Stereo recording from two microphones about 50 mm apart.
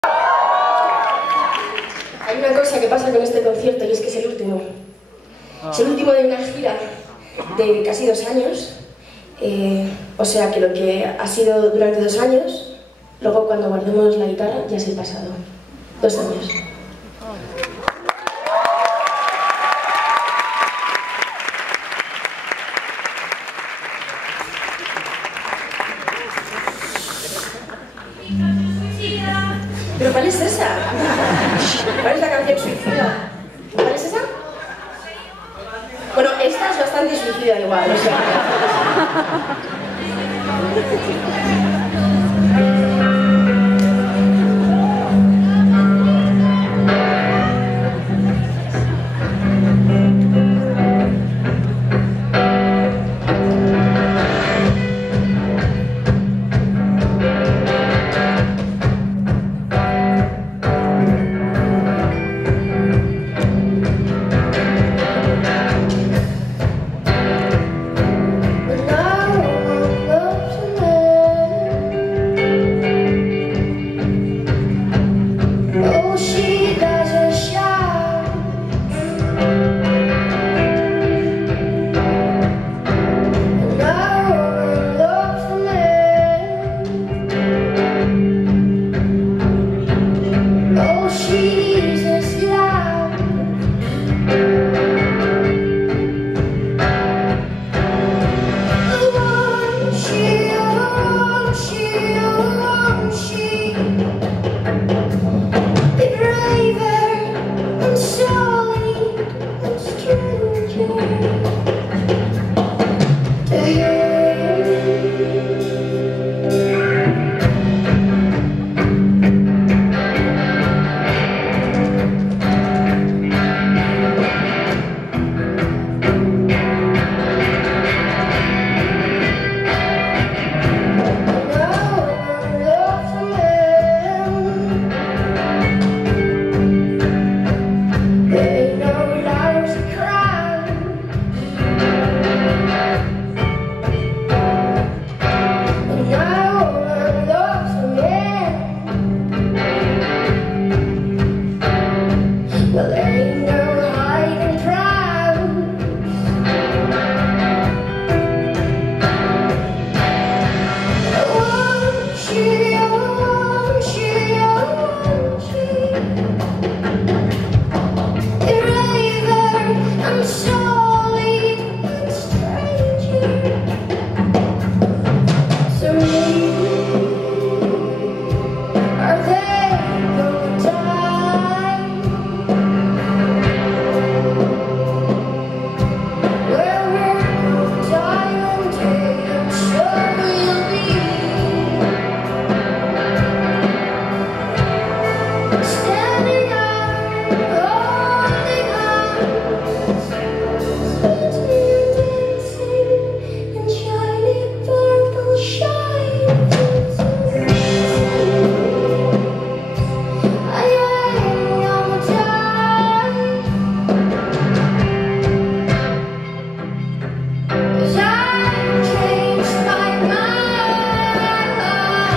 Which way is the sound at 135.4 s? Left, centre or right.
Centre.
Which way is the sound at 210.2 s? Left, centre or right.
Centre.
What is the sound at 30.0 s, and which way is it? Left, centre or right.
A woman's voice, centre.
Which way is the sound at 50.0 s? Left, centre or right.
Centre.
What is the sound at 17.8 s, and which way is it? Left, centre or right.
Applause, right.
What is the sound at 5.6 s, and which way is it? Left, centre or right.
A woman's voice, centre.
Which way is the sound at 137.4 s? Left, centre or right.
Centre.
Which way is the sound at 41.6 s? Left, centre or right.
Right.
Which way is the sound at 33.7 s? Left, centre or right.
Centre.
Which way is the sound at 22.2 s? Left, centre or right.
Left.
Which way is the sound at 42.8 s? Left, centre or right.
Centre.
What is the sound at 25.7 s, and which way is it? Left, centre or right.
Applause, centre.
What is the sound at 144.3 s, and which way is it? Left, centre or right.
Music, centre.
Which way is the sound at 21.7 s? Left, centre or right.
Left.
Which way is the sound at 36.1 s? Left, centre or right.
Centre.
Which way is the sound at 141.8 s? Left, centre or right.
Centre.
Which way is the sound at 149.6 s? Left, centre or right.
Centre.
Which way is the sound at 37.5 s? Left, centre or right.
Centre.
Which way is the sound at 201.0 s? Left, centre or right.
Centre.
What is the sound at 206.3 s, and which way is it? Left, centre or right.
Music, centre.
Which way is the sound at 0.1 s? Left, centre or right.
Right.